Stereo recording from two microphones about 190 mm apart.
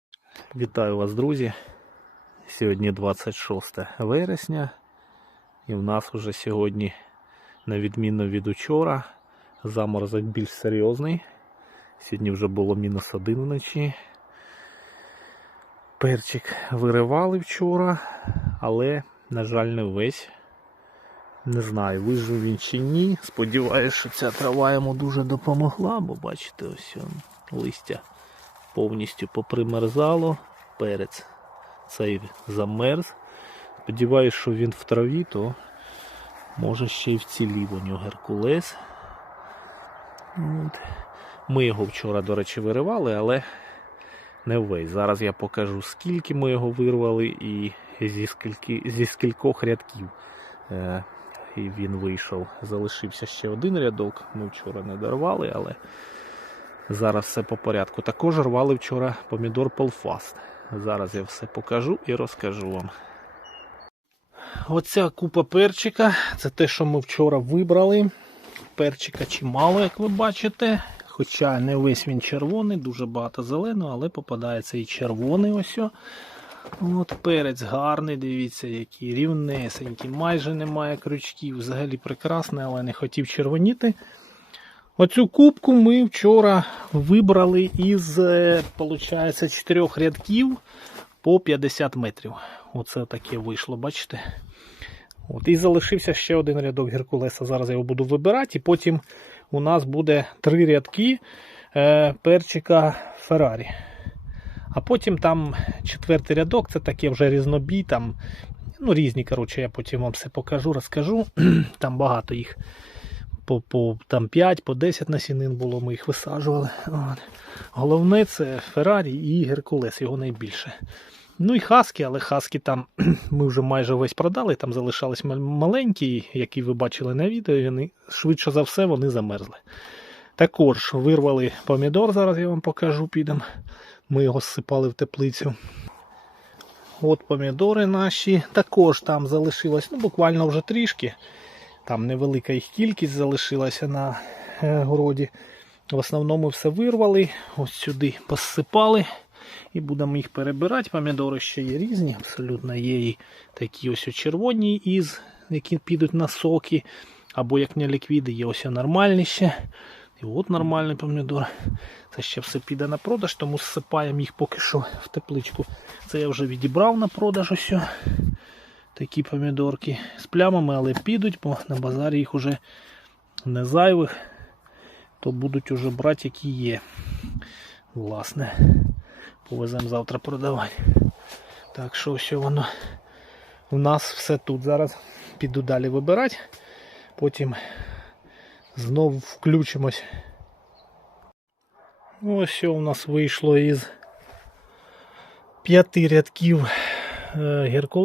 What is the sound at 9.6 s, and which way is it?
Speech, 5° left (ahead or behind).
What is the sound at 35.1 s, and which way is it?
Speech, 15° right (ahead or behind).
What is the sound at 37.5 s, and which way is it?
Speech, 10° right (ahead or behind).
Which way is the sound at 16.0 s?
10° right (ahead or behind).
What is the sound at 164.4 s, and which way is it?
Speech, 15° right (ahead or behind).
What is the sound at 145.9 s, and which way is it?
Speech, centre (ahead or behind).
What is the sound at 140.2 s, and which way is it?
Speech, 5° right (ahead or behind).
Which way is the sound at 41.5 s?
Centre (ahead or behind).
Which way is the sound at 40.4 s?
10° right (ahead or behind).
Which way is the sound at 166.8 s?
15° right (ahead or behind).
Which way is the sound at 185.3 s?
Centre (ahead or behind).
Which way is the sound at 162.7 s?
10° right (ahead or behind).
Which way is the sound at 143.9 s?
15° right (ahead or behind).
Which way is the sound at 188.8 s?
Centre (ahead or behind).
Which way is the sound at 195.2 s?
Centre (ahead or behind).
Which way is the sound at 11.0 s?
5° right (ahead or behind).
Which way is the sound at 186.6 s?
Centre (ahead or behind).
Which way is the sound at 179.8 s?
Centre (ahead or behind).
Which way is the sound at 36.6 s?
35° right (ahead or behind).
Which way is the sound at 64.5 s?
5° right (ahead or behind).